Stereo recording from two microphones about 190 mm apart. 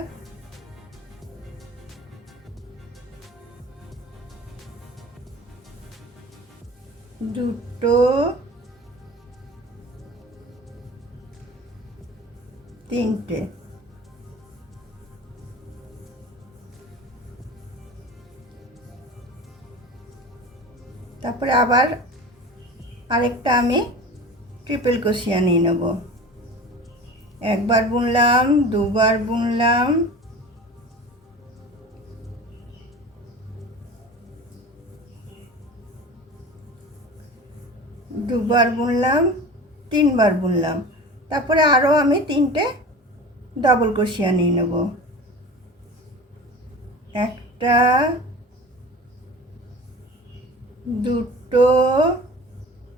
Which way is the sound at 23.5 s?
25° right (ahead or behind).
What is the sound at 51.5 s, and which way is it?
Speech, 25° right (ahead or behind).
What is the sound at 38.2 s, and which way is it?
Speech, 25° right (ahead or behind).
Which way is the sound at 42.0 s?
25° right (ahead or behind).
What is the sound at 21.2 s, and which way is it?
A woman's voice, 25° right (ahead or behind).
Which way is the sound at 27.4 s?
25° right (ahead or behind).